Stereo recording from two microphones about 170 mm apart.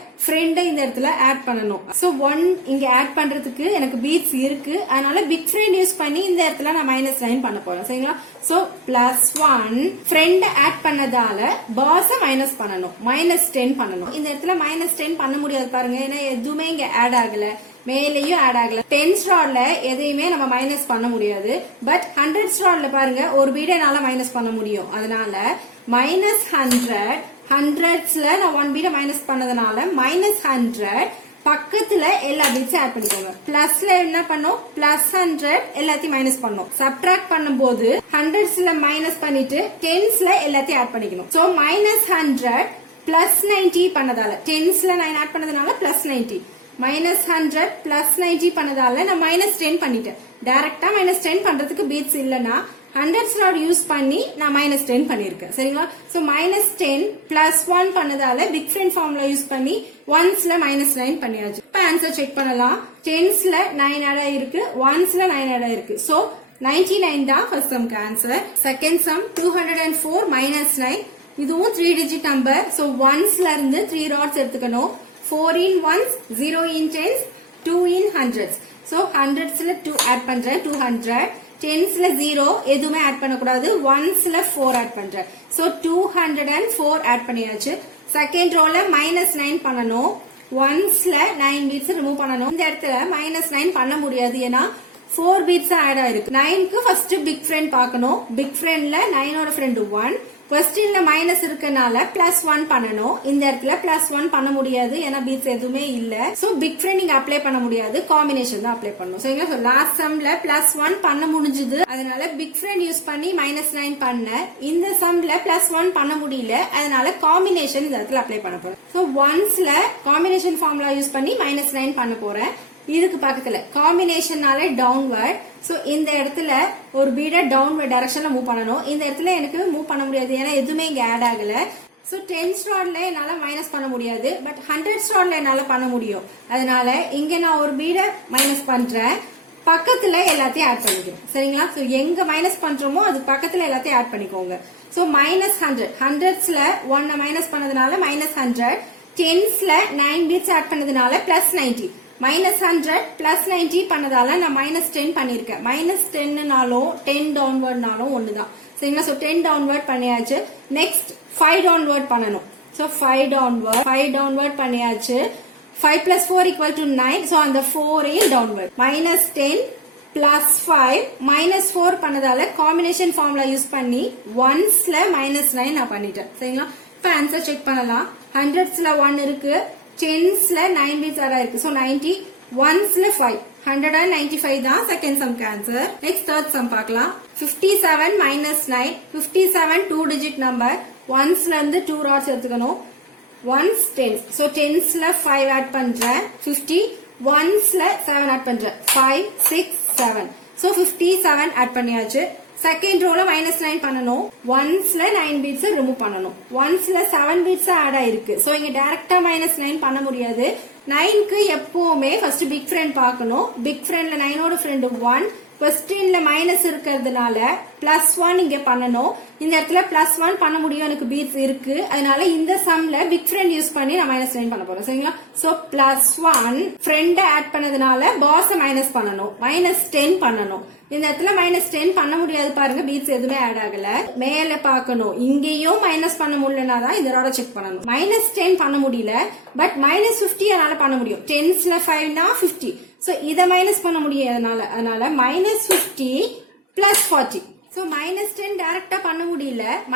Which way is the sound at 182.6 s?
50° right (ahead or behind).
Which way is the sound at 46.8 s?
50° right (ahead or behind).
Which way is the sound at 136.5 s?
55° right (ahead or behind).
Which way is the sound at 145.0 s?
50° right (ahead or behind).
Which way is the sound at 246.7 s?
45° right (ahead or behind).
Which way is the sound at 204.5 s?
45° right (ahead or behind).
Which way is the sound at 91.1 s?
50° right (ahead or behind).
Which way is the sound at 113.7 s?
55° right (ahead or behind).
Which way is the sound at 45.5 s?
50° right (ahead or behind).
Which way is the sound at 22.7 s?
50° right (ahead or behind).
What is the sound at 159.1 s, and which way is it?
A woman's voice, 50° right (ahead or behind).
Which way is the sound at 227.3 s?
45° right (ahead or behind).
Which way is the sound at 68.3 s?
60° right (ahead or behind).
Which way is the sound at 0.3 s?
55° right (ahead or behind).